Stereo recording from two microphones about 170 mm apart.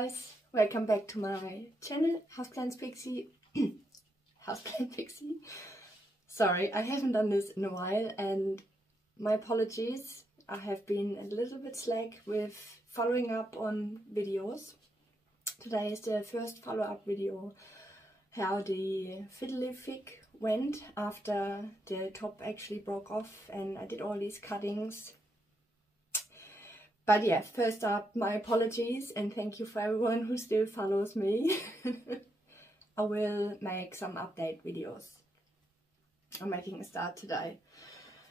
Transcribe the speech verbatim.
Guys, welcome back to my channel, Houseplants Pixie. Houseplant Pixie. Sorry, I haven't done this in a while and my apologies. I have been a little bit slack with following up on videos. Today is the first follow-up video how the fiddly fig went after the top actually broke off and I did all these cuttings. But yeah, first up, my apologies and thank you for everyone who still follows me. I will make some update videos. I'm making a start today.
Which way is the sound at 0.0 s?
15° left (ahead or behind).